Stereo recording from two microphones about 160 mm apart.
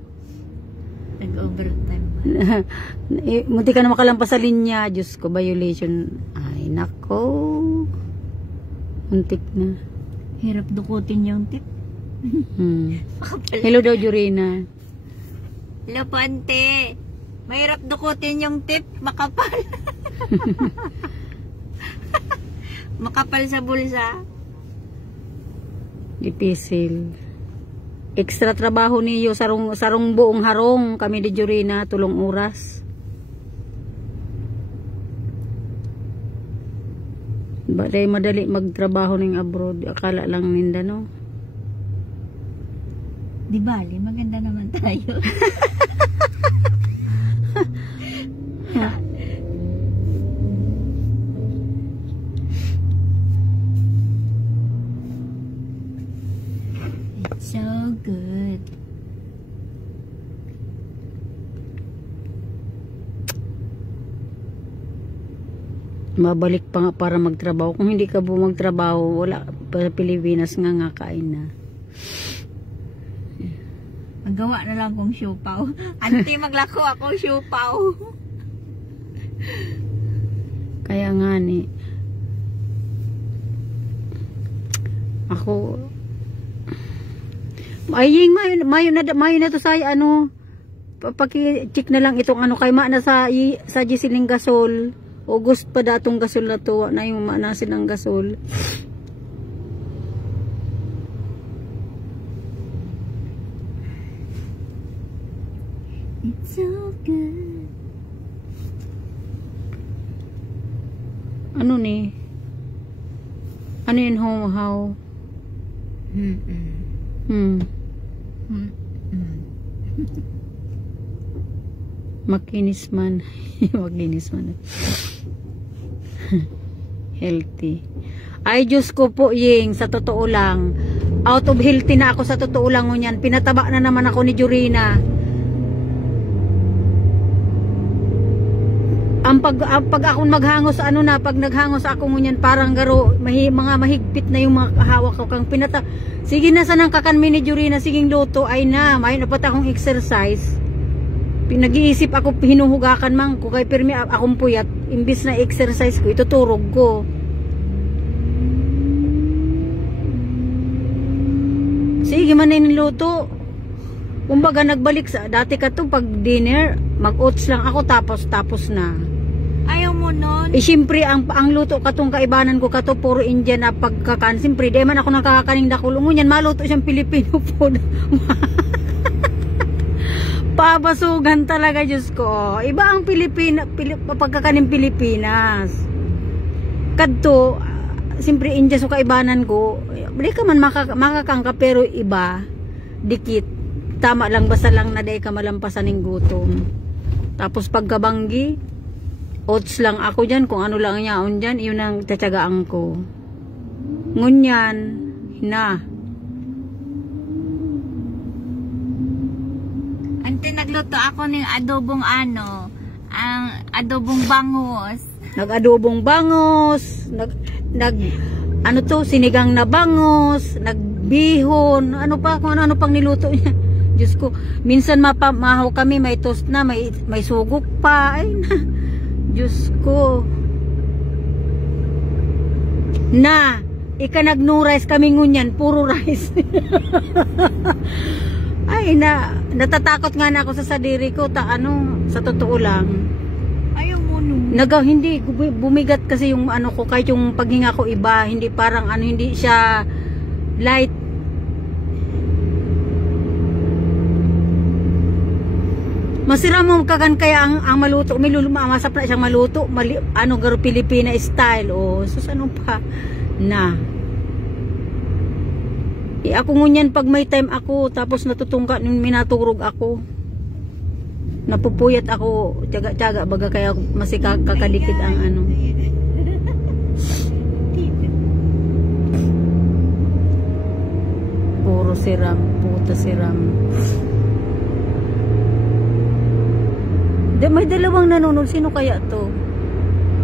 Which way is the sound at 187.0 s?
Centre (ahead or behind).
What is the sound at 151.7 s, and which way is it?
Speech, 50° left (ahead or behind).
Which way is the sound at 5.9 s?
25° left (ahead or behind).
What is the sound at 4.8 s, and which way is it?
Speech, centre (ahead or behind).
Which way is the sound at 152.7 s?
5° left (ahead or behind).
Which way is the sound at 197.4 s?
Centre (ahead or behind).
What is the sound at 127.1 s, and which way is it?
Speech, centre (ahead or behind).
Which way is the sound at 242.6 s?
10° left (ahead or behind).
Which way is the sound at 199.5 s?
Centre (ahead or behind).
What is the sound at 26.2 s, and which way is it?
Speech, 10° left (ahead or behind).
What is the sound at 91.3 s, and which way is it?
Speech, 10° left (ahead or behind).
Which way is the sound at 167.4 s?
5° left (ahead or behind).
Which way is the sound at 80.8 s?
Centre (ahead or behind).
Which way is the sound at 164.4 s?
5° left (ahead or behind).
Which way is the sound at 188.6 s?
Centre (ahead or behind).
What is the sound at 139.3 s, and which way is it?
A man's voice, 10° left (ahead or behind).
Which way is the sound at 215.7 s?
Centre (ahead or behind).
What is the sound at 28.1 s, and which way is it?
A woman's voice, 10° left (ahead or behind).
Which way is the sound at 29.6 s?
10° left (ahead or behind).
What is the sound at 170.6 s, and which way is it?
A woman's voice, centre (ahead or behind).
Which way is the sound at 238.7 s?
Centre (ahead or behind).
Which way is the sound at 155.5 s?
Centre (ahead or behind).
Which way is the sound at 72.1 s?
5° right (ahead or behind).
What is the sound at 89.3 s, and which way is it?
Speech, 10° left (ahead or behind).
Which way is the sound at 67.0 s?
5° left (ahead or behind).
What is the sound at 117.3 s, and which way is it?
A woman's voice, 30° left (ahead or behind).